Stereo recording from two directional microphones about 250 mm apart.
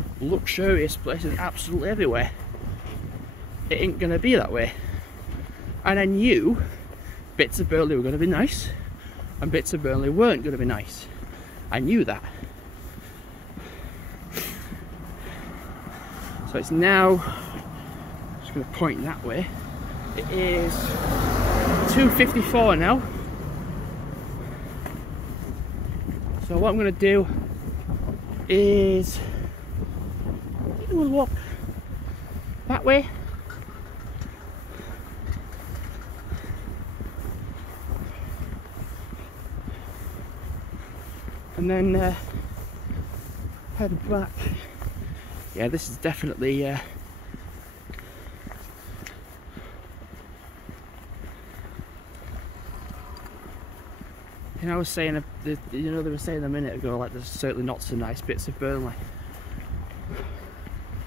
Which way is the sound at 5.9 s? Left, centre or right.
Centre.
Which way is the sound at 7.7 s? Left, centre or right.
Centre.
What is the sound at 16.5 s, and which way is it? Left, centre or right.
Speech, centre.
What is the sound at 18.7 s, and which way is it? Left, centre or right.
Speech, centre.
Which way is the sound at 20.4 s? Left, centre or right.
Centre.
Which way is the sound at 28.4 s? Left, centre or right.
Centre.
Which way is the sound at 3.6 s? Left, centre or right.
Centre.